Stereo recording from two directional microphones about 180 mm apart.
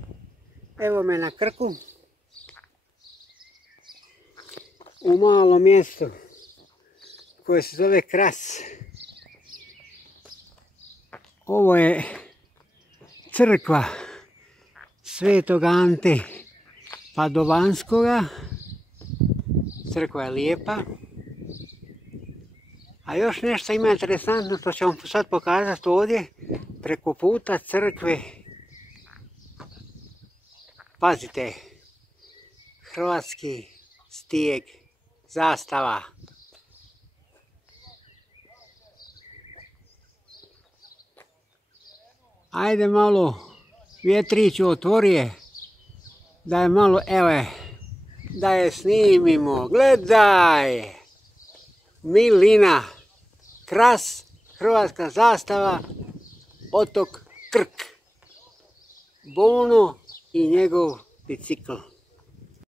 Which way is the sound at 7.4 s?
55° left (ahead or behind).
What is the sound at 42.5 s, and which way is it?
Speech, 5° left (ahead or behind).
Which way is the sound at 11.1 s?
10° left (ahead or behind).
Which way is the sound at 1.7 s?
45° right (ahead or behind).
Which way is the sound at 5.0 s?
25° left (ahead or behind).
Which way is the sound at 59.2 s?
Centre (ahead or behind).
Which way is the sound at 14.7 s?
Centre (ahead or behind).